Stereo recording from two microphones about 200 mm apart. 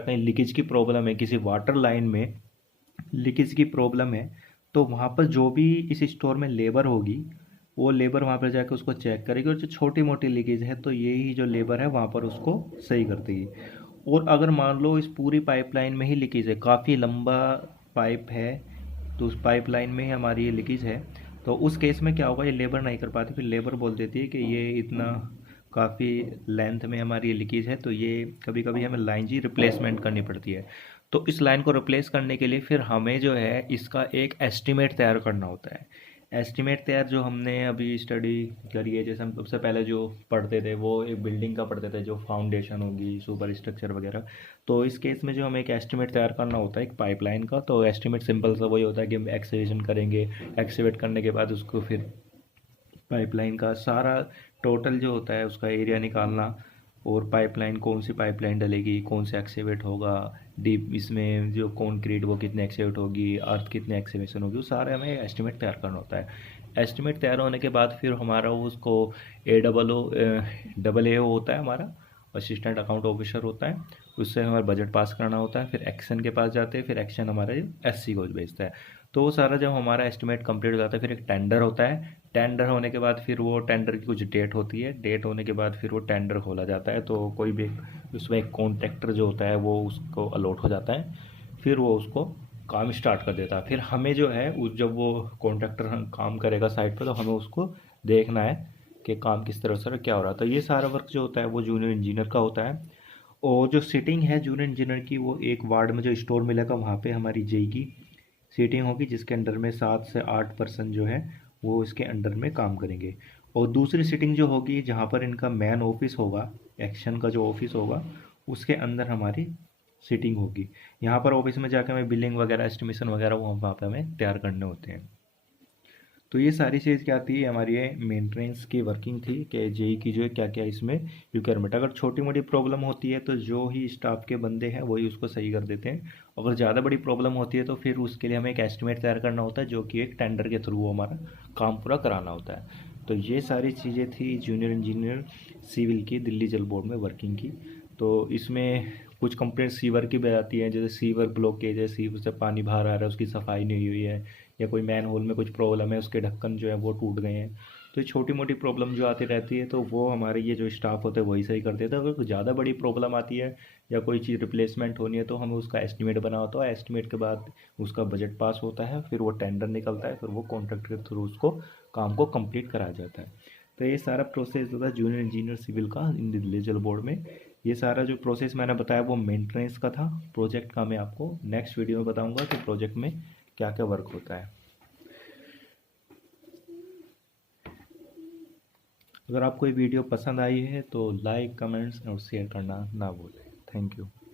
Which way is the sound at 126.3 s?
55° left (ahead or behind).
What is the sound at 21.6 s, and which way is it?
Speech, 50° left (ahead or behind).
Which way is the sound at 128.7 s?
30° left (ahead or behind).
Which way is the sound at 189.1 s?
40° left (ahead or behind).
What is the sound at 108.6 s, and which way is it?
Speech, 55° left (ahead or behind).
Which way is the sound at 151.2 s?
45° left (ahead or behind).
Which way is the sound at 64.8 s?
50° left (ahead or behind).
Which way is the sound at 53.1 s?
45° left (ahead or behind).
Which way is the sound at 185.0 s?
10° left (ahead or behind).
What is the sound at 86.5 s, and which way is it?
A man's voice, 45° left (ahead or behind).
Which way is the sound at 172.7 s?
35° left (ahead or behind).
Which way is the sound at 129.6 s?
25° left (ahead or behind).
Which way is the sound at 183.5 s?
20° left (ahead or behind).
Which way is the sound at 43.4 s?
50° left (ahead or behind).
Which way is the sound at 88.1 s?
30° left (ahead or behind).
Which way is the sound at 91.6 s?
40° left (ahead or behind).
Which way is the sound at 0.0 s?
35° left (ahead or behind).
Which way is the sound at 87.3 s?
10° left (ahead or behind).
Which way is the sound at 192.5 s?
25° left (ahead or behind).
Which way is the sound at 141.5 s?
35° left (ahead or behind).